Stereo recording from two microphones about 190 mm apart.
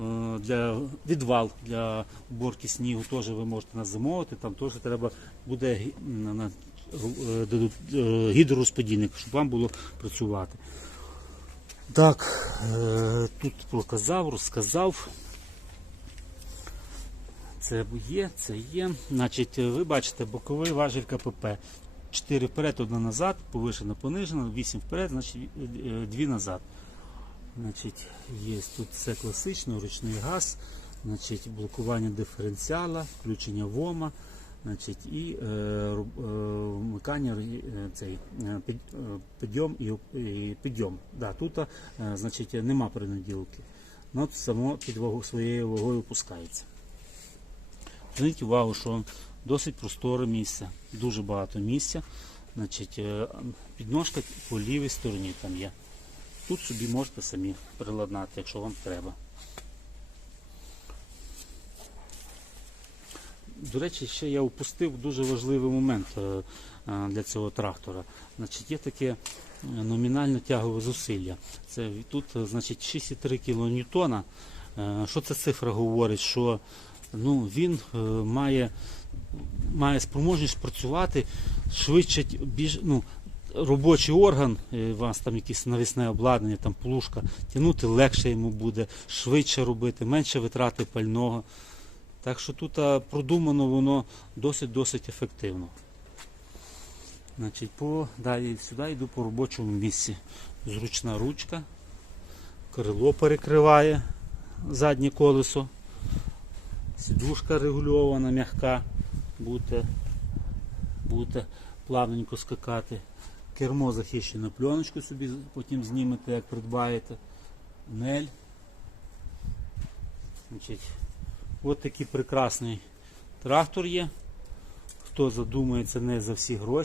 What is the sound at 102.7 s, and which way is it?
Speech, centre (ahead or behind).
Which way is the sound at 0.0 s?
Centre (ahead or behind).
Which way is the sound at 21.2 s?
5° left (ahead or behind).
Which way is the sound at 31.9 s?
20° left (ahead or behind).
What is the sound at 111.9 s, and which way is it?
Speech, 5° left (ahead or behind).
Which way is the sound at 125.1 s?
10° left (ahead or behind).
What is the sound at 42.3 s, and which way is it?
Speech, 15° left (ahead or behind).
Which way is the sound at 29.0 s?
15° left (ahead or behind).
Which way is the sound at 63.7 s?
5° right (ahead or behind).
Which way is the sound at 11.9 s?
20° right (ahead or behind).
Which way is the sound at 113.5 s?
20° left (ahead or behind).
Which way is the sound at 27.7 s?
10° left (ahead or behind).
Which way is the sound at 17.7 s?
10° right (ahead or behind).